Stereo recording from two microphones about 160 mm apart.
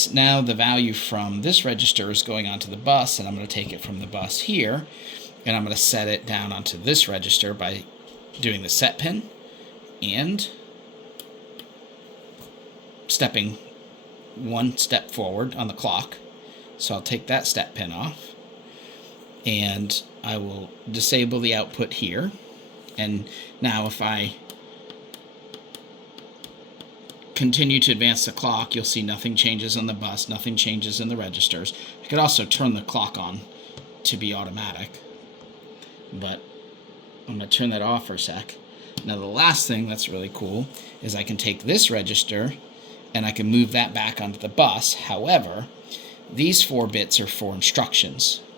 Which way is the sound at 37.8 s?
40° right (ahead or behind).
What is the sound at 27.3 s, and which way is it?
Speech, 90° right.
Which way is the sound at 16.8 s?
85° right.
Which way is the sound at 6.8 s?
80° right.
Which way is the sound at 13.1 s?
90° right.